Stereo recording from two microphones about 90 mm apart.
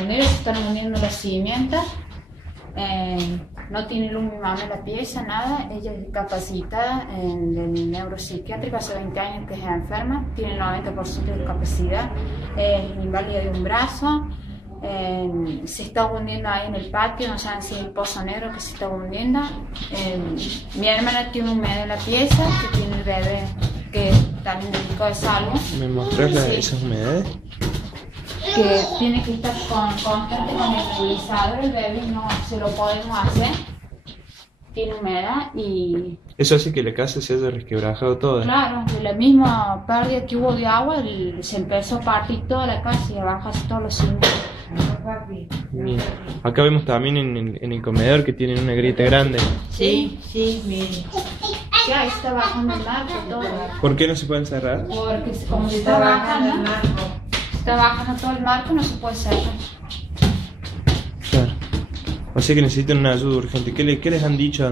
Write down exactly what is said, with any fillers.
Primero se están uniendo las simientas, eh, no tiene luz mi mamá en la pieza, nada. Ella es capacitada en, en neuropsiquiátrica, hace veinte años que es enferma, tiene el noventa por ciento de discapacidad, es inválida de un brazo. Eh, se está hundiendo ahí en el patio, no saben si es el pozo negro que se está hundiendo. Eh, mi hermana tiene un bebé en la pieza, que tiene el bebé que también dedicó de salvo. ¿Me mostrás sí. esas humedades? Que tiene que estar con, constante con el nebulizador, el bebé no se lo podemos hacer, tiene humedad y... Eso hace que la casa se haya resquebrajado toda. Claro, de la misma pérdida que hubo de agua, el, se empezó a partir toda la casa y a bajarse todos los cimientos. Mira. Acá vemos también en el, en el comedor que tienen una grieta grande. Sí, sí, mire. Ya está bajando el marco todo. ¿Por qué no se pueden cerrar? Porque como se está bajando el marco. Está bajando todo el marco, no se puede cerrar. Claro. O sea que necesitan una ayuda urgente. ¿Qué, le, qué les han dicho?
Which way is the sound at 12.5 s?
35° left (ahead or behind).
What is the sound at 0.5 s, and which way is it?
A woman's voice, 55° left (ahead or behind).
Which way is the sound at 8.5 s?
30° left (ahead or behind).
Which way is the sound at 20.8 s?
25° left (ahead or behind).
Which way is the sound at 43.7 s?
40° left (ahead or behind).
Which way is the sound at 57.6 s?
35° right (ahead or behind).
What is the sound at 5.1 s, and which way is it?
A woman's voice, 35° left (ahead or behind).